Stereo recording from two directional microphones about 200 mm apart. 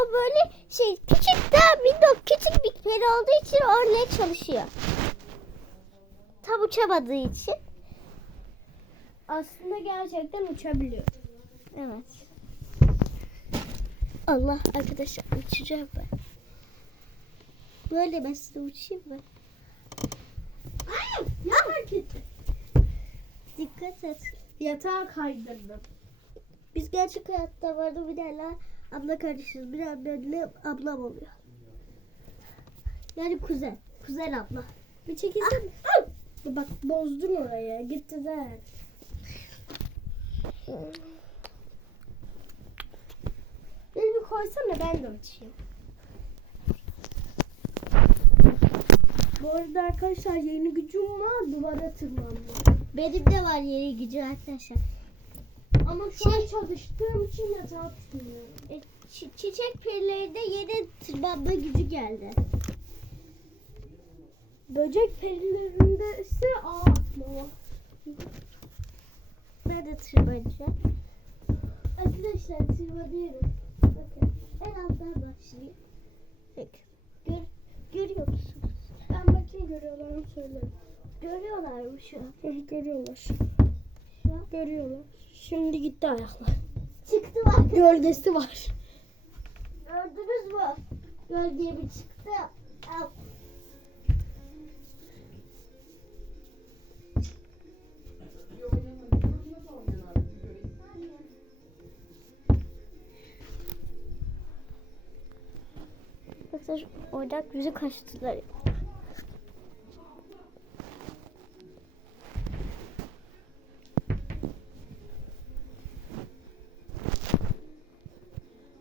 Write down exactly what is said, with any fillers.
Böyle şey küçük daha minik küçük bir peri olduğu için oraya çalışıyor. Tam uçamadığı için. Aslında gerçekten uçabiliyor. Evet. Allah arkadaşlar uçacağım ben. Böyle ben size uçayım mı? Hayır, ne hareketi? Dikkat et. Yatağa kaydırdım. Biz gerçek hayatta vardı bir de abla kardeşiz. Bir benimle ablam oluyor. Yani kuzen. Kuzen abla. Bir çekilsene. Ah, ah. Bak bozdun oraya. Gitti de. Beni bir koysana ben de uçayım. Bu arada arkadaşlar yeni gücüm var. Duvara tırmanma. Benim de var yeni gücü arkadaşlar. Ama şu şey, an çalıştığım için yatağa tutmuyorum. E, çi- çiçek perilerinde yeni tırmanma gücü geldi. Böcek perilerinde ise ağ atma. Ben de tırmanacağım. Arkadaşlar tırmanıyorum. Bakın en alttan başlayayım. Bakın. Gör, görüyor musunuz? Ben bakayım görüyorlar mı söylerim. Görüyorlar mı şu an? Görüyorlar. Şu an? Görüyorlar. Şimdi gitti ayaklar. Çıktı bak. Gölgesi var. Gördünüz mü? Gölgeye bir çıktı. Al. Bakın oynak yüzü kaçtılar.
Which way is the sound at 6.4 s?
10° right (ahead or behind).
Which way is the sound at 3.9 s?
20° left (ahead or behind).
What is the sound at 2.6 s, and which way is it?
Speech, 20° left (ahead or behind).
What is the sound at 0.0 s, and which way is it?
A child's voice, 10° left (ahead or behind).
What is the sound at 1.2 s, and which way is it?
Speech, centre (ahead or behind).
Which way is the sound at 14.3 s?
40° left (ahead or behind).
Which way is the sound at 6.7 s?
5° left (ahead or behind).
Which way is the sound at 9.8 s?
25° left (ahead or behind).